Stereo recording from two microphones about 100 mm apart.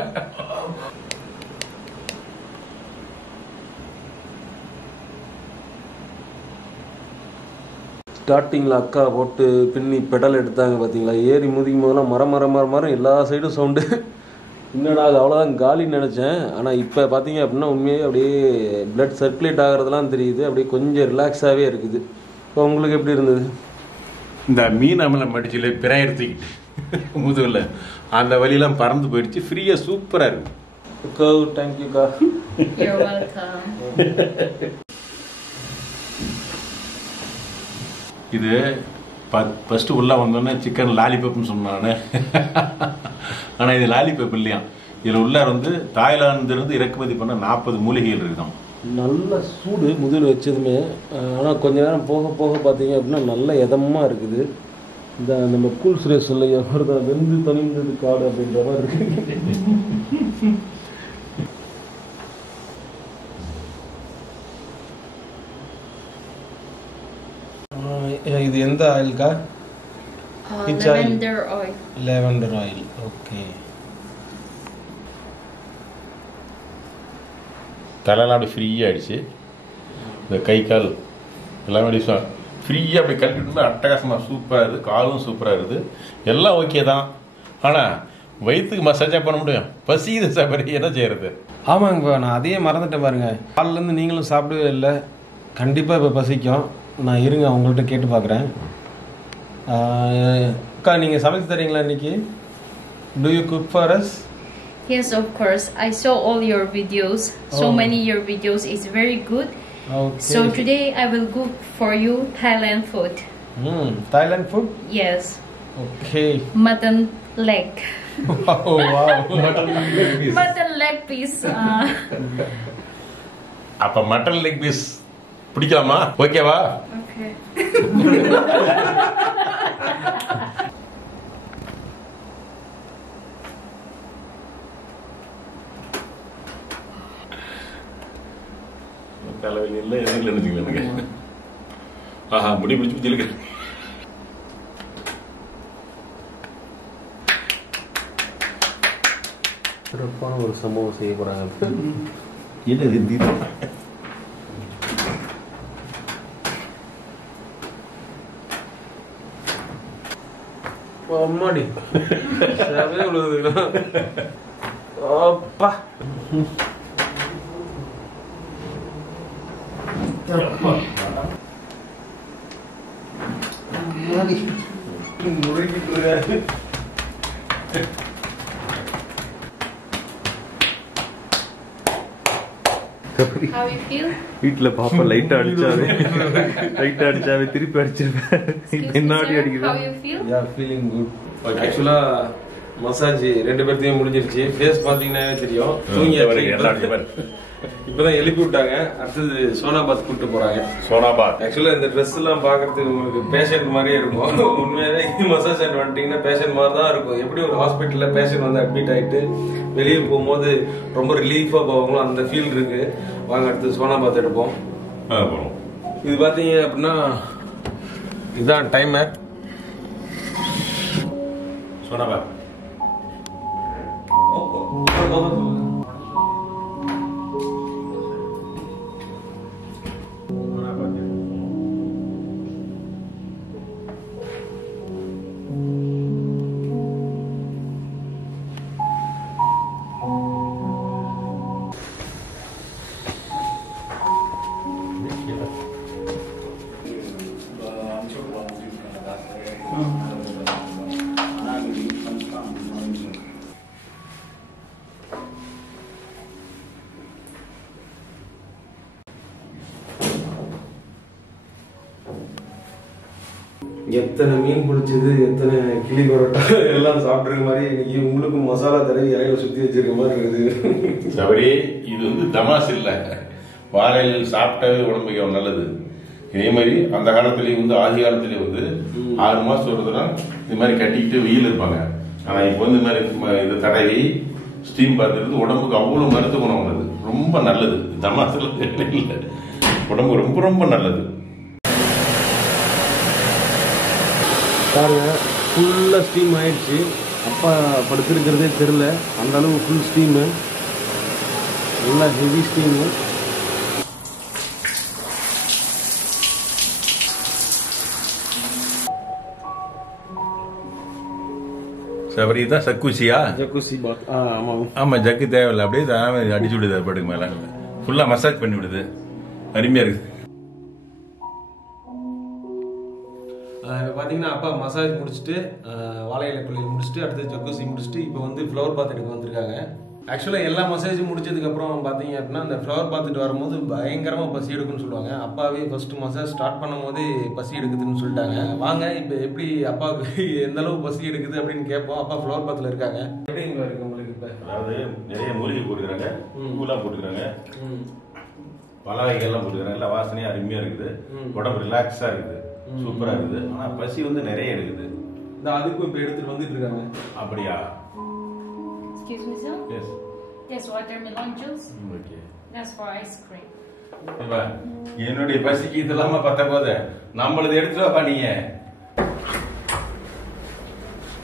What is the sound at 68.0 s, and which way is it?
A man's voice, 15° left (ahead or behind).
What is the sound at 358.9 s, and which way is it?
A woman's voice, 15° left (ahead or behind).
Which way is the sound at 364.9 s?
15° right (ahead or behind).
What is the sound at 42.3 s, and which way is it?
A man's voice, centre (ahead or behind).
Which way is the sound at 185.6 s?
20° left (ahead or behind).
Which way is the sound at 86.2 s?
5° right (ahead or behind).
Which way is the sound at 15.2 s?
Centre (ahead or behind).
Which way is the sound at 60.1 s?
50° left (ahead or behind).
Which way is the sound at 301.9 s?
20° left (ahead or behind).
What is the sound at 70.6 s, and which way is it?
A man's voice, 10° left (ahead or behind).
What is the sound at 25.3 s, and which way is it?
A man's voice, 5° left (ahead or behind).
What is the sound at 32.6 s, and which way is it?
Speech, 55° left (ahead or behind).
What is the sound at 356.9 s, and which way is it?
A woman's voice, 20° left (ahead or behind).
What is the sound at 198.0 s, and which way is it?
A man's voice, 20° right (ahead or behind).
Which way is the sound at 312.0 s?
15° left (ahead or behind).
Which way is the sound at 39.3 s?
15° left (ahead or behind).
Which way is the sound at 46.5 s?
10° left (ahead or behind).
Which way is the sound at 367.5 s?
20° right (ahead or behind).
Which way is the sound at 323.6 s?
15° right (ahead or behind).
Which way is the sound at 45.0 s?
15° left (ahead or behind).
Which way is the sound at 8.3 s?
10° right (ahead or behind).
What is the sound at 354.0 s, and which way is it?
Speech, 15° right (ahead or behind).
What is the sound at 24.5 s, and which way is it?
A man's voice, 20° left (ahead or behind).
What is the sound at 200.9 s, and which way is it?
A man's voice, 20° left (ahead or behind).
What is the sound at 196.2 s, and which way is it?
A man's voice, 20° left (ahead or behind).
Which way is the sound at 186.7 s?
20° left (ahead or behind).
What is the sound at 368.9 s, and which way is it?
Sliding door, 20° left (ahead or behind).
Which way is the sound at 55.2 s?
15° right (ahead or behind).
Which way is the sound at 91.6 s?
10° left (ahead or behind).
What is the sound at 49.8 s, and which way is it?
Speech, 10° right (ahead or behind).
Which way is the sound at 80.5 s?
10° right (ahead or behind).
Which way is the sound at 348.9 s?
15° left (ahead or behind).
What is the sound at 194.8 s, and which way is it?
A man's voice, 20° right (ahead or behind).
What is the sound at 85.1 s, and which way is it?
A man's voice, 15° left (ahead or behind).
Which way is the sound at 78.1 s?
10° right (ahead or behind).